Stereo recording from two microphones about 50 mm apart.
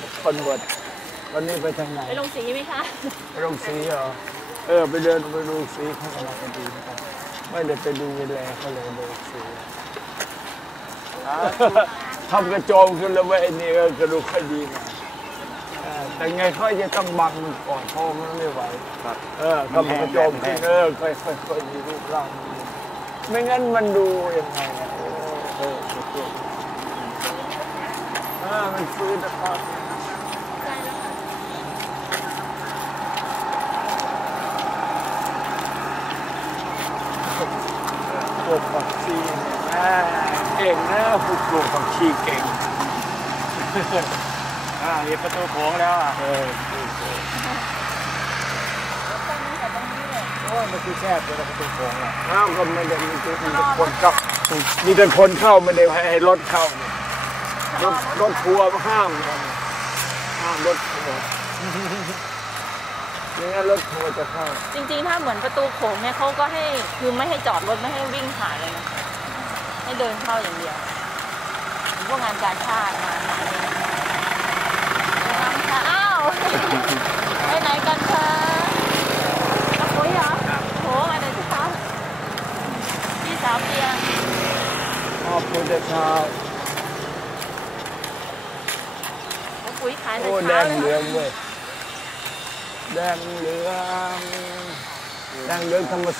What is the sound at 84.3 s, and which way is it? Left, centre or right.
Vehicle, right.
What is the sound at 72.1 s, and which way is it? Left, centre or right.
Vehicle, centre.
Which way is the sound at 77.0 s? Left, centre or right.
Right.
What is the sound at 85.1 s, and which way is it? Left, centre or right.
Vehicle, centre.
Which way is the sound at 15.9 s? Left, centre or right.
Centre.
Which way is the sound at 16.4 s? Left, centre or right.
Centre.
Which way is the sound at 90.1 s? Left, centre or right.
Centre.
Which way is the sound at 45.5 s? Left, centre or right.
Centre.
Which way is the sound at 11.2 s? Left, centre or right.
Centre.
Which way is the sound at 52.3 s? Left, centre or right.
Centre.